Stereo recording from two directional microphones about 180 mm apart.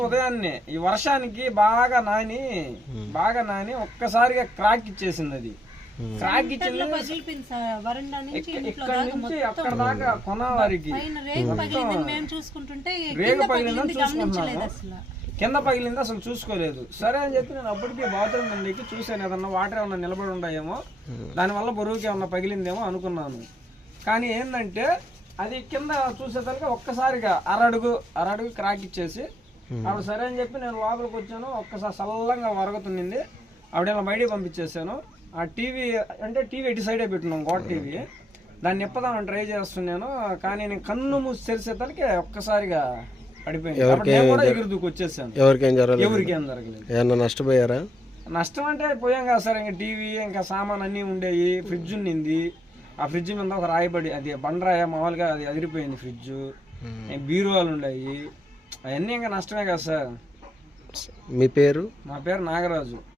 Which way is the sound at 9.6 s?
5° right (ahead or behind).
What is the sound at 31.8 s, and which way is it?
Speech, 5° right (ahead or behind).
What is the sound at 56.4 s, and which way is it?
A man's voice, 5° right (ahead or behind).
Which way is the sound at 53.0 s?
10° right (ahead or behind).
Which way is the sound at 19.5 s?
Centre (ahead or behind).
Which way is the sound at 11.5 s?
25° right (ahead or behind).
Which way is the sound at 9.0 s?
25° right (ahead or behind).